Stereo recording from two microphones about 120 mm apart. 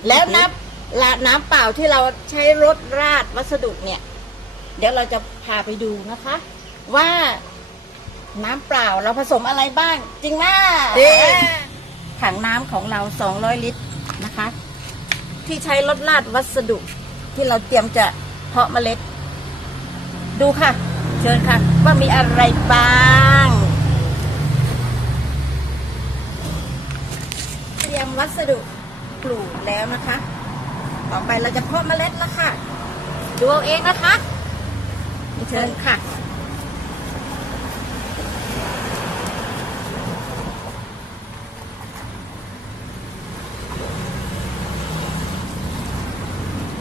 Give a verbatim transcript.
แล้วน้ำละน้ำเปล่าที่เราใช้รดราดวัสดุเนี่ยเดี๋ยวเราจะพาไปดูนะคะว่าน้ำเปล่าเราผสมอะไรบ้างจริงไหมถังน้ำของเราสองร้อยลิตรนะคะที่ใช้รดราดวัสดุที่เราเตรียมจะเพาะเมล็ดดูค่ะเชิญค่ะว่ามีอะไรบ้างเตรียมวัสดุปลูกแล้วนะคะต่อไปเราจะเพาะเมล็ดแล้วค่ะดูเอาเองนะคะเชิญค่ะ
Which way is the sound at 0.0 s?
35° left (ahead or behind).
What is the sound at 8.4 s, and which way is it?
A woman's voice, 25° left (ahead or behind).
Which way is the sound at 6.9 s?
30° left (ahead or behind).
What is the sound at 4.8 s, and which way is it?
A woman's voice, 80° left.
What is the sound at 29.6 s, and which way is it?
Speech, 20° left (ahead or behind).